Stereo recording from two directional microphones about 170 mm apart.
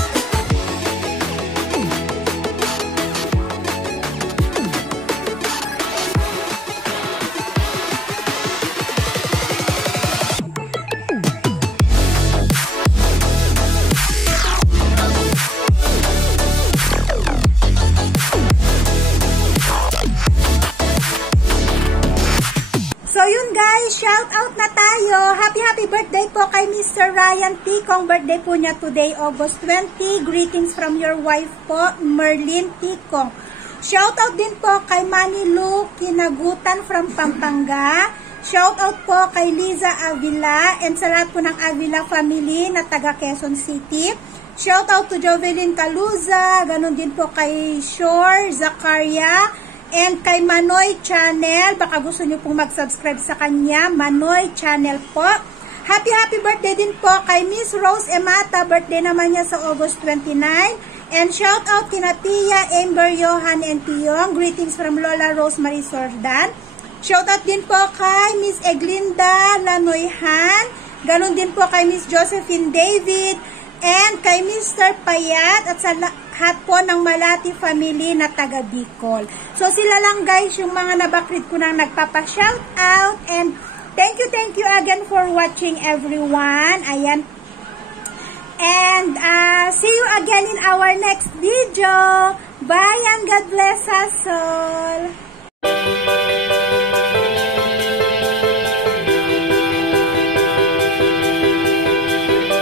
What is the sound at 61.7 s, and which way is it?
A woman's voice, 15° left (ahead or behind).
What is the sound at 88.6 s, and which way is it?
Child singing, 10° left (ahead or behind).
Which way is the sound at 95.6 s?
Centre (ahead or behind).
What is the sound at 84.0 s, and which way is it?
Child singing, 10° left (ahead or behind).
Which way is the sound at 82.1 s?
10° left (ahead or behind).